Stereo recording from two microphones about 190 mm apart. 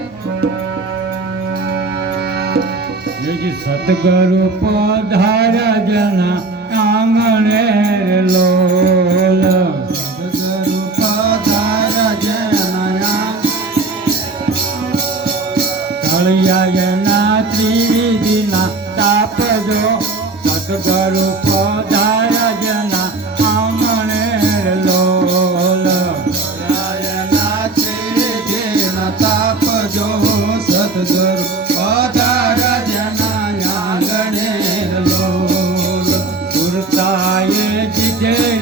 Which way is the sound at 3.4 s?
60° right (ahead or behind).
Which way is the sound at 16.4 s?
55° right (ahead or behind).